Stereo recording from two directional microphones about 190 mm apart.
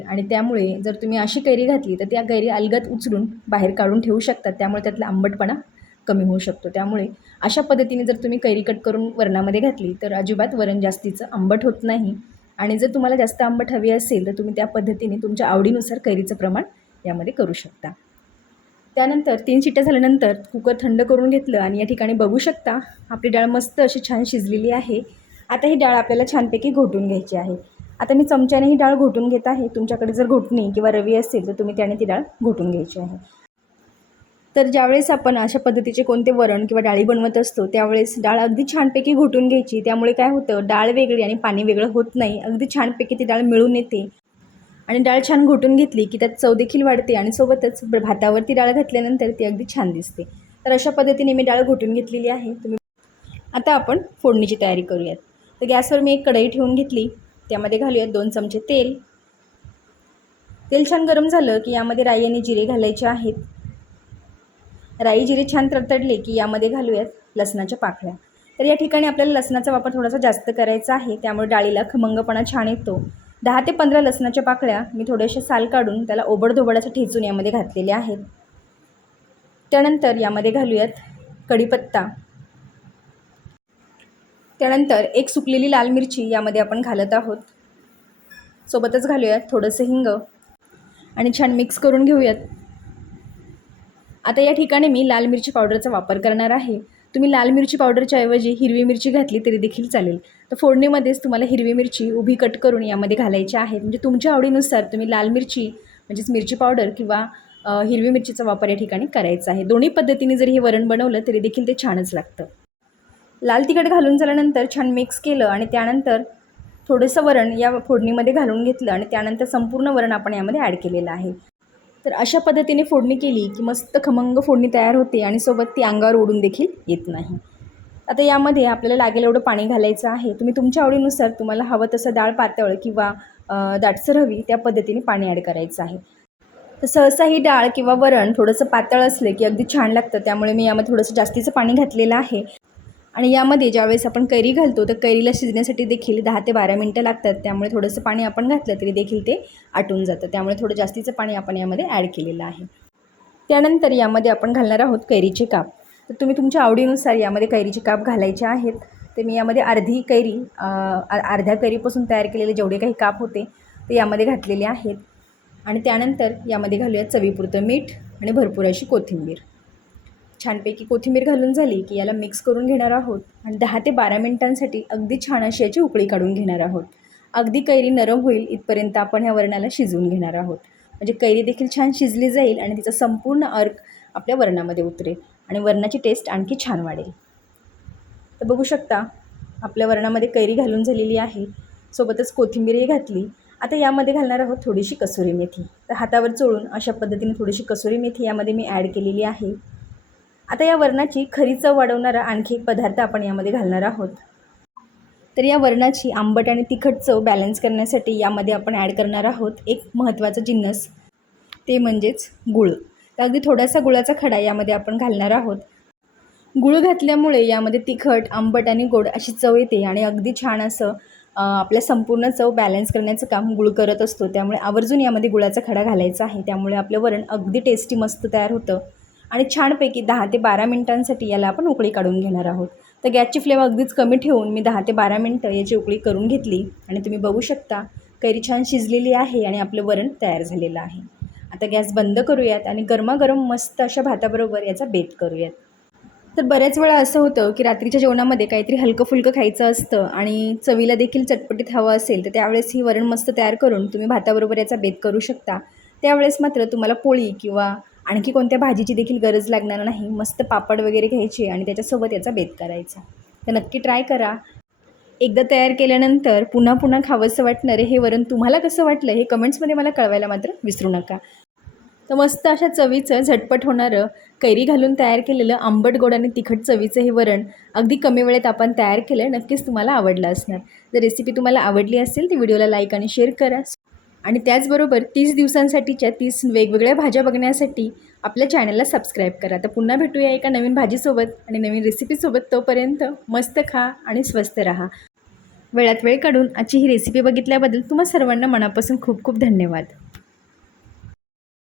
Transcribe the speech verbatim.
आणि त्यामुळे जर तुम्ही अशी कैरी घातली तर त्या कैरी अलगद उचलून बाहेर काढून ठेवू शकतात, त्यामुळे त्यातला आंबटपणा कमी होऊ शकतो. त्यामुळे अशा पद्धतीने जर तुम्ही कैरी कट करून वरणामध्ये घातली तर अजिबात वरण जास्तीचं आंबट होत नाही. आणि जर तुम्हाला जास्त आंबट हवी असेल तर तुम्ही त्या पद्धतीने तुमच्या आवडीनुसार कैरीचं प्रमाण यामध्ये करू शकता. त्यानंतर तीन शिट्ट्या झाल्यानंतर कुकर थंड करून घेतलं आणि या ठिकाणी बघू शकता आपली डाळ मस्त अशी छान शिजलेली आहे. आता ही डाळ आपल्याला छानपैकी घोटून घ्यायची आहे. आता मी चमच्याने ही डाळ घोटून घेत आहे. तुमच्याकडे जर घोटणी किंवा रवी असेल तर तुम्ही त्याने ती डाळ घोटून घ्यायची आहे. तर ज्यावेळेस आपण अशा पद्धतीचे कोणते वरण किंवा डाळी बनवत असतो त्यावेळेस डाळ अगदी छानपैकी घोटून घ्यायची. त्यामुळे काय होतं, डाळ वेगळी आणि पाणी वेगळं होत नाही, अगदी छानपैकी ती डाळ मिळून येते. आणि डाळ छान घोटून घेतली की त्यात चव देखील वाढते आणि सोबतच भातावरती डाळ घातल्यानंतर ती अगदी छान दिसते. तर अशा पद्धतीने मी डाळ घोटून घेतलेली आहे. तुम्ही आता आपण फोडणीची तयारी करूयात. तर गॅसवर मी एक कढई ठेवून घेतली. त्यामध्ये घालूयात दोन चमचे तेल. तेल छान गरम झालं की यामध्ये राई आणि जिरे घालायचे आहेत. राई जिरे छान तडतडले की यामध्ये घालूयात लसणाच्या पाकळ्या. तर या ठिकाणी आपल्याला लसणाचा वापर थोडासा जास्त करायचा आहे, त्यामुळे डाळीला खमंगपणा छान येतो. दहा ते पंधरा लसणाच्या पाकळ्या मी थोडेसे साल काढून त्याला ओबडधोबड असं ठेचून यामध्ये घातलेले आहेत. त्यानंतर यामध्ये घालूयात कढीपत्ता. त्यानंतर एक सुकलेली लाल मिरची यामध्ये आपण घालत आहोत. सोबतच घालूयात थोडंसं हिंग आणि छान मिक्स करून घेऊयात. आता या ठिकाणी मी लाल मिरची पावडरचा वापर करणार आहे. तुम्ही लाल मिरची पावडरच्या ऐवजी हिरवी मिरची घातली तरी देखील चालेल. तर फोडणीमध्येच तुम्हाला हिरवी मिरची उभी कट करून यामध्ये घालायची आहे. म्हणजे तुमच्या आवडीनुसार तुम्ही लाल मिरची म्हणजेच मिरची पावडर किंवा हिरवी मिरचीचा वापर या ठिकाणी करायचा आहे. दोन्ही पद्धतीने जरी हे वरण बनवलं तरी देखील ते छानच लागतं. लाल तिखट घालून झाल्यानंतर छान मिक्स केलं आणि त्यानंतर थोडंसं वरण या फोडणीमध्ये घालून घेतलं आणि त्यानंतर संपूर्ण वरण आपण यामध्ये ॲड केलेलं आहे. तर अशा पद्धतीने फोडणी केली की मस्त खमंग फोडणी तयार होते आणि सोबत ती अंगावर ओढून देखील येत नाही. आता यामध्ये आपल्याला लागेल एवढं पाणी घालायचं आहे. तुम्ही तुमच्या आवडीनुसार तुम्हाला हवं तसं डाळ पातळ किंवा दाटसर हवी त्या पद्धतीने पाणी ॲड करायचं आहे. तर सहसा ही डाळ किंवा वरण थोडंसं पातळ असले की अगदी छान लागतं, त्यामुळे मी यामध्ये थोडंसं जास्तीचं पाणी घातलेलं आहे. आणि यामध्ये ज्यावेळेस आपण कैरी घालतो तर कैरीला शिजण्यासाठी देखील दहा ते बारा मिनटं लागतात, त्यामुळे थोडंसं पाणी आपण घातलं तरी देखील ते आटून जातं. त्यामुळे थोडं जास्तीचं पाणी आपण यामध्ये ॲड केलेलं आहे. त्यानंतर यामध्ये आपण घालणार आहोत कैरीचे काप. तर तुम्ही तुमच्या आवडीनुसार यामध्ये कैरीचे काप घालायचे आहेत. ते मी यामध्ये अर्धी कैरी अर्ध्या कैरीपासून तयार केलेले जेवढे काही काप होते ते यामध्ये घातलेले आहेत. आणि त्यानंतर यामध्ये घालूया चवीपुरतं मीठ आणि भरपूर अशी कोथिंबीर. छानपैकी कोथिंबीर घालून झाली की याला मिक्स करून घेणार आहोत आणि दहा ते बारा मिनिटांसाठी अगदी छान अशी याची उकळी काढून घेणार आहोत. अगदी कैरी नरम होईल इथपर्यंत आपण ह्या वरणाला शिजवून घेणार आहोत. म्हणजे कैरी देखील छान शिजली जाईल आणि तिचा संपूर्ण अर्क आपल्या वरणामध्ये उतरेल आणि वरणाची टेस्ट आणखी छान वाढेल. तर बघू शकता आपल्या वरणामध्ये कैरी घालून झालेली आहे, सोबतच कोथिंबीरही घातली. आता यामध्ये घालणार आहोत थोडीशी कसुरी मेथी. तर हातावर चोळून अशा पद्धतीने थोडीशी कसुरी मेथी यामध्ये मी ॲड केलेली आहे. आता या वरणाची खरी चव वाढवणारा आणखी एक पदार्थ आपण यामध्ये घालणार आहोत. तर या वरणाची आंबट आणि तिखट चव बॅलन्स करण्यासाठी यामध्ये आपण ॲड करणार आहोत एक महत्त्वाचा जिन्नस, ते म्हणजेच गूळ. तर अगदी थोडासा गुळाचा खडा यामध्ये आपण घालणार आहोत. गूळ घातल्यामुळे यामध्ये तिखट, आंबट आणि गोड अशी चव येते आणि अगदी छान असं आपल्या संपूर्ण चव बॅलन्स करण्याचं काम गूळ करत असतो. त्यामुळे आवर्जून यामध्ये गुळाचा खडा घालायचा आहे. त्यामुळे आपलं वरण अगदी टेस्टी मस्त तयार होतं आणि छानपैकी दहा ते बारा मिनिटांसाठी याला आपण उकळी काढून घेणार आहोत. तर गॅसची फ्लेम अगदीच कमी ठेवून मी दहा ते बारा मिनटं याची उकळी करून घेतली आणि तुम्ही बघू शकता कैरी छान शिजलेली आहे आणि आपलं वरण तयार झालेलं आहे. आता गॅस बंद करूयात आणि गरमागरम मस्त अशा भाताबरोबर याचा बेत करूयात. तर बऱ्याच वेळा असं होतं की रात्रीच्या जेवणामध्ये काहीतरी हलकं फुलकं खायचं असतं आणि चवीला देखील चटपटीत हवं असेल, तर त्यावेळेस ही वरण मस्त तयार करून तुम्ही भाताबरोबर याचा बेत करू शकता. त्यावेळेस मात्र तुम्हाला पोळी किंवा आणखी कोणत्या भाजीची देखील गरज लागणार नाही. मस्त पापड वगैरे घ्यायचे आणि त्याच्यासोबत याचा बेत करायचा. तर नक्की ट्राय करा. एकदा तयार केल्यानंतर पुन्हा पुन्हा खावंसं वाटणारे हे वरण तुम्हाला कसं वाटलं हे कमेंट्समध्ये मला कळवायला मात्र विसरू नका. तर मस्त अशा चवीचं झटपट होणारं कैरी घालून तयार केलेलं आंबट गोड आणि तिखट चवीचं हे वरण अगदी कमी वेळेत आपण तयार केलं. नक्कीच तुम्हाला आवडलं असणार. जर रेसिपी तुम्हाला आवडली असेल तर व्हिडिओला लाईक आणि शेअर करा. आणि त्याचबरोबर तीस दिवसांसाठीच्या तीस वेगवेगळ्या भाज्या बघण्यासाठी आपल्या चॅनलला सबस्क्राईब करा. तर पुन्हा भेटूया एका नवीन भाजीसोबत आणि नवीन रेसिपीसोबत. तोपर्यंत मस्त खा आणि स्वस्त राहा. वेळात वेळ काढून आजची ही रेसिपी बघितल्याबद्दल तुम्हा सर्वांना मनापासून खूप खूप धन्यवाद.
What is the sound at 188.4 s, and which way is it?
A woman's voice, 10° left (ahead or behind).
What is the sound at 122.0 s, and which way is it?
A woman's voice, 25° left (ahead or behind).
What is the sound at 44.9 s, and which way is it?
A woman's voice, 30° left (ahead or behind).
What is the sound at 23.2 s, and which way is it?
A woman's voice, 30° left (ahead or behind).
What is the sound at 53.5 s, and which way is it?
A woman's voice, 20° left (ahead or behind).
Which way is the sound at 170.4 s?
25° left (ahead or behind).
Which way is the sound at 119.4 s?
Centre (ahead or behind).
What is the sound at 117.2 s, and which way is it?
A woman's voice, 10° left (ahead or behind).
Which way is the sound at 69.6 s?
10° left (ahead or behind).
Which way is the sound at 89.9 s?
Centre (ahead or behind).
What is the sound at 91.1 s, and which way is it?
A woman's voice, 30° left (ahead or behind).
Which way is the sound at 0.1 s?
25° left (ahead or behind).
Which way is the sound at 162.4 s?
5° left (ahead or behind).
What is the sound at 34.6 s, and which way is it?
A woman's voice, 25° left (ahead or behind).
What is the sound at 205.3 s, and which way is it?
A woman's voice, 25° left (ahead or behind).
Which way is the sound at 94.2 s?
25° left (ahead or behind).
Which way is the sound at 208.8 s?
20° left (ahead or behind).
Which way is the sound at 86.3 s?
Centre (ahead or behind).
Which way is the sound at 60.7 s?
15° left (ahead or behind).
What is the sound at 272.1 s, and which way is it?
A woman's voice, 25° left (ahead or behind).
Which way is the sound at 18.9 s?
20° left (ahead or behind).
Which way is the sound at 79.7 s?
15° left (ahead or behind).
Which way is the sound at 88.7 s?
25° right (ahead or behind).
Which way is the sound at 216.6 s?
25° left (ahead or behind).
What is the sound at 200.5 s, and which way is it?
A woman's voice, 10° left (ahead or behind).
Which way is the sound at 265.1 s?
30° left (ahead or behind).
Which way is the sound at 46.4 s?
20° left (ahead or behind).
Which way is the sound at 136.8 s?
15° left (ahead or behind).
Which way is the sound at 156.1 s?
10° left (ahead or behind).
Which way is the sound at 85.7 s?
20° right (ahead or behind).